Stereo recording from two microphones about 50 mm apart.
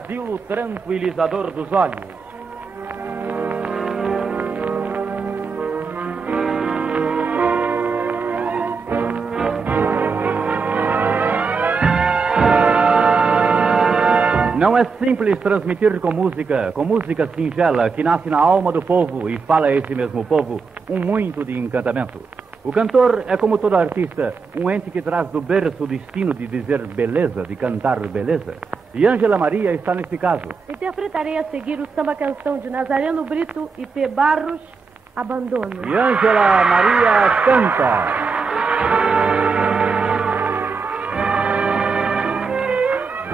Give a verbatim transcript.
Brasil, o tranquilizador dos olhos. Não é simples transmitir com música, com música singela que nasce na alma do povo e fala a esse mesmo povo um muito de encantamento. O cantor é, como todo artista, um ente que traz do berço o destino de dizer beleza, de cantar beleza. E Ângela Maria está nesse caso. Interpretarei a seguir o samba-canção de Nazareno Brito e P. Barros, Abandono. E Ângela Maria canta.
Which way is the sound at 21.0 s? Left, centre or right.
Right.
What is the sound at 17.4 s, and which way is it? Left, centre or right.
A man's voice, centre.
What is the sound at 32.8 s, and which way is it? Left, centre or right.
A man's voice, right.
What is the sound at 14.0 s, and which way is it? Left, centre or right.
Speech, right.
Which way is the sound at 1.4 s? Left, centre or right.
Right.